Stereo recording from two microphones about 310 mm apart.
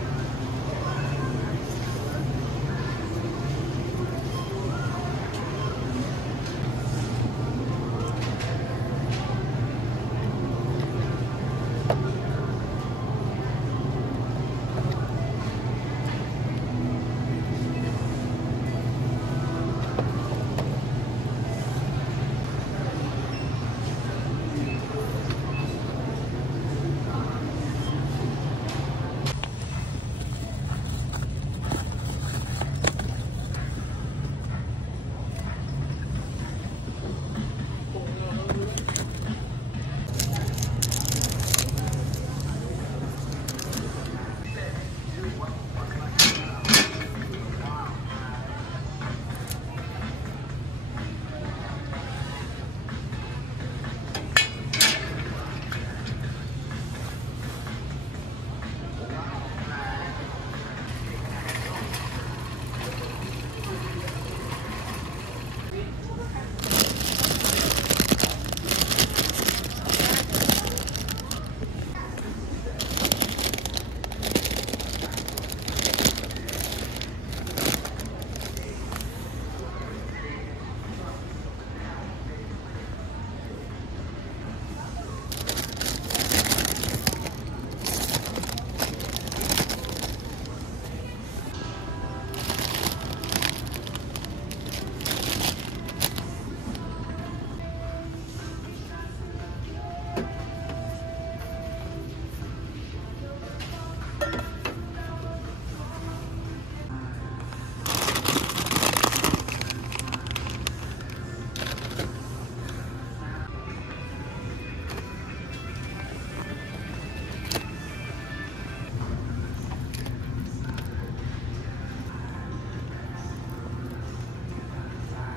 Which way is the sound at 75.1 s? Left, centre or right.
Centre.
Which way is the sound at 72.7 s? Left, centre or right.
Centre.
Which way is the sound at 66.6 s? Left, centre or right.
Centre.